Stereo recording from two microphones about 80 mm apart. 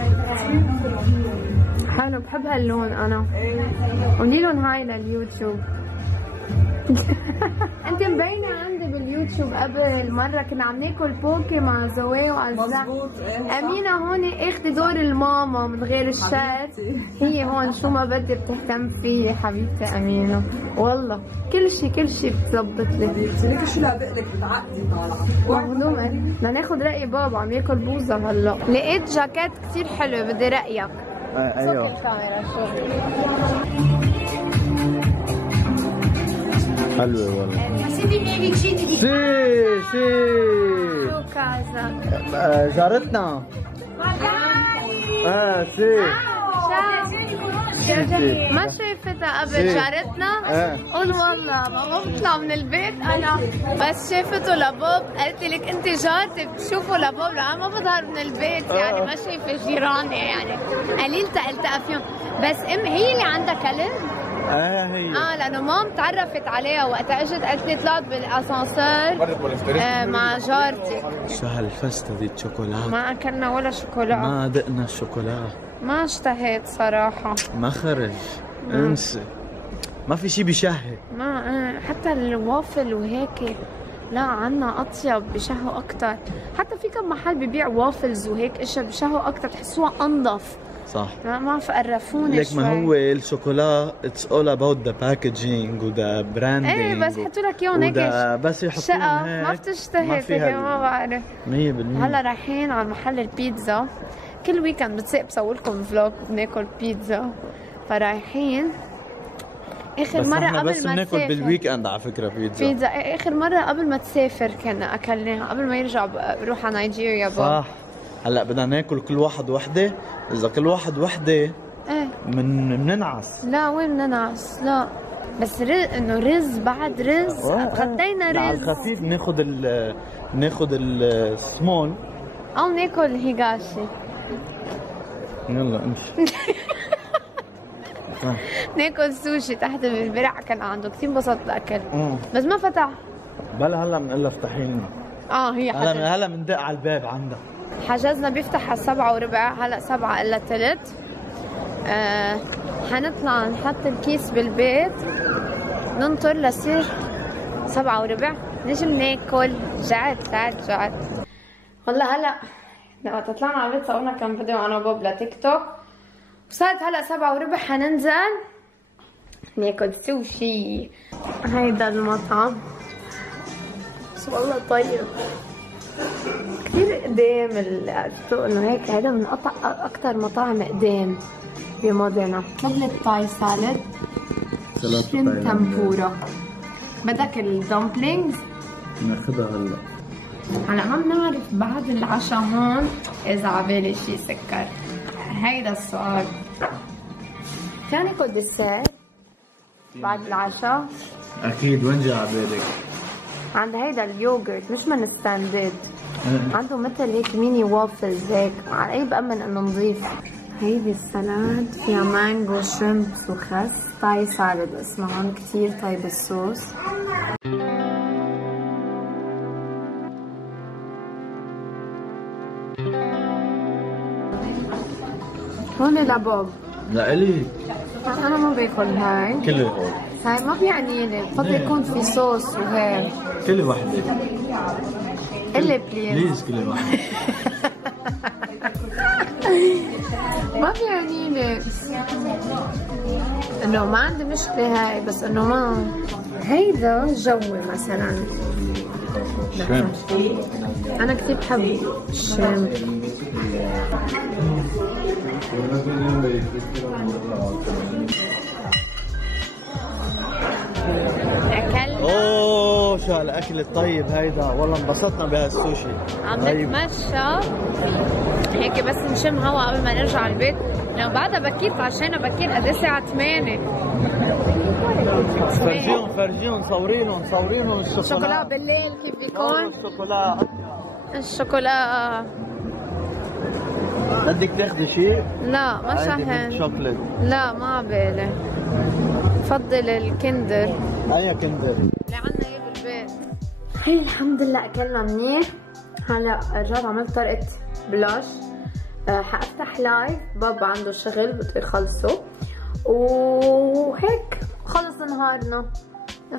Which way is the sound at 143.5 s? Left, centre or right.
Left.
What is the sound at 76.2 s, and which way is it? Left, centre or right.
A woman's voice, right.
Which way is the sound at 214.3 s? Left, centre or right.
Right.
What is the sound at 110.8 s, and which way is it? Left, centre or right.
A man's voice, centre.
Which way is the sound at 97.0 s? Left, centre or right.
Centre.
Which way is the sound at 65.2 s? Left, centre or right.
Centre.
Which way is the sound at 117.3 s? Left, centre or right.
Centre.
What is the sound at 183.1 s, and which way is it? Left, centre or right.
Speech, right.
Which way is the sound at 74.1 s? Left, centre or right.
Centre.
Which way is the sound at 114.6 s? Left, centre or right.
Centre.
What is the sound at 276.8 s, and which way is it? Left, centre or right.
Speech, left.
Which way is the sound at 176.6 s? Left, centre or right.
Right.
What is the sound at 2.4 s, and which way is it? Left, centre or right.
A woman's voice, left.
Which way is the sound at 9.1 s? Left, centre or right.
Left.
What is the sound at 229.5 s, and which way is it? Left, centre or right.
A woman's voice, left.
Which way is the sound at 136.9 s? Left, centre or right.
Centre.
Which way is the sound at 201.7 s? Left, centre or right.
Right.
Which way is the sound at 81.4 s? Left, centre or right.
Centre.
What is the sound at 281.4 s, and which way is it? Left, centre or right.
A woman's voice, centre.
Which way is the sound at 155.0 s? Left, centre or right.
Right.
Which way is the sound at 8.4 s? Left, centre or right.
Left.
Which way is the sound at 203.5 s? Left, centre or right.
Left.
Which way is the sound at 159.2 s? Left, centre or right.
Left.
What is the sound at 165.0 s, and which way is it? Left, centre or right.
Speech, centre.